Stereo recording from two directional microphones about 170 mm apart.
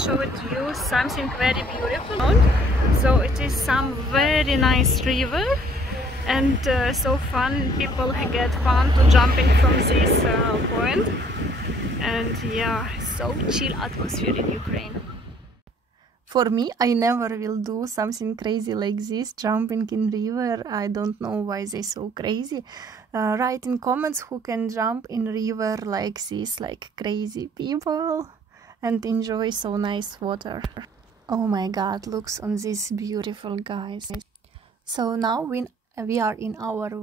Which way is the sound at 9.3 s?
75° right (ahead or behind).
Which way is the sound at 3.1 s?
5° right (ahead or behind).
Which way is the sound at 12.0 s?
Centre (ahead or behind).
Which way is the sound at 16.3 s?
25° right (ahead or behind).